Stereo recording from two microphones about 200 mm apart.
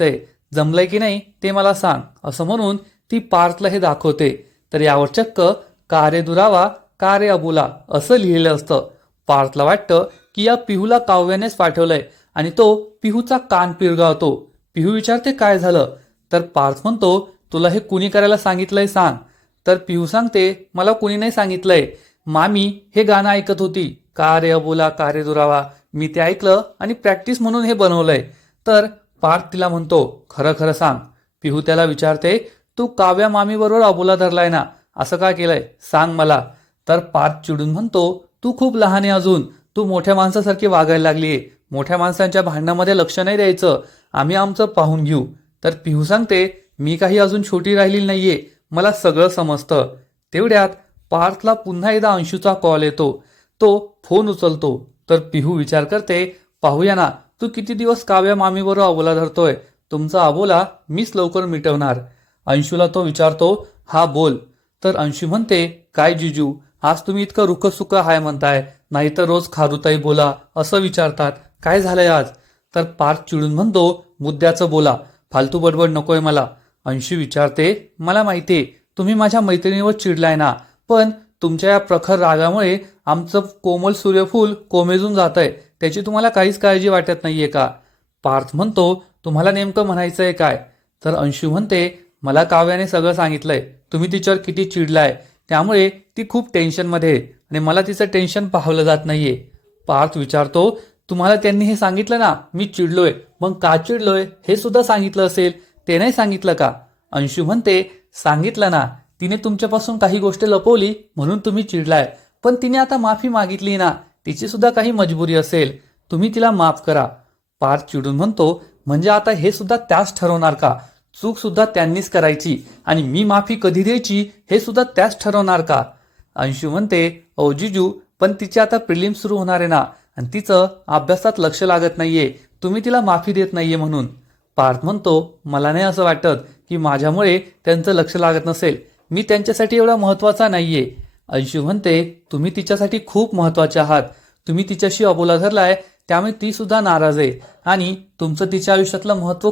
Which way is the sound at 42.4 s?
20° right (ahead or behind).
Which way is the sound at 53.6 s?
Centre (ahead or behind).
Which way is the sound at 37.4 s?
25° right (ahead or behind).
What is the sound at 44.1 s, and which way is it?
Speech, 20° right (ahead or behind).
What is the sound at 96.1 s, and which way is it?
Speech, centre (ahead or behind).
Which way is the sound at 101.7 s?
20° right (ahead or behind).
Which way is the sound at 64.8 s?
20° right (ahead or behind).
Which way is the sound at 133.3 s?
20° right (ahead or behind).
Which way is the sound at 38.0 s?
Centre (ahead or behind).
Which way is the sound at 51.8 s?
20° right (ahead or behind).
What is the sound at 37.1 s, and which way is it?
Speech, 15° right (ahead or behind).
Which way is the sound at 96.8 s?
20° right (ahead or behind).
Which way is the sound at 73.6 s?
Centre (ahead or behind).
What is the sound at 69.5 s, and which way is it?
Speech, 20° right (ahead or behind).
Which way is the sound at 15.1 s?
15° right (ahead or behind).